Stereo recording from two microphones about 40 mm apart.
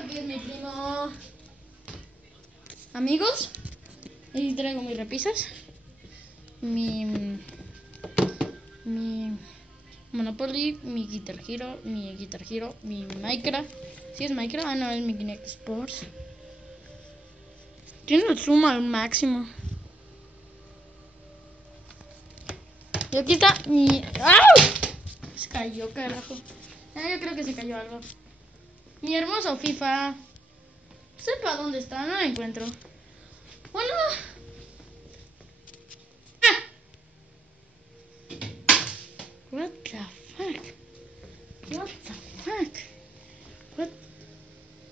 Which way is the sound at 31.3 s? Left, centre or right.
Centre.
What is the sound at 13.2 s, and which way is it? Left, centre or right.
A woman's voice, centre.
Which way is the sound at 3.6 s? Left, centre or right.
Right.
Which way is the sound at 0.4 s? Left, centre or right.
Right.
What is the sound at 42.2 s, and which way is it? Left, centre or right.
Dog, right.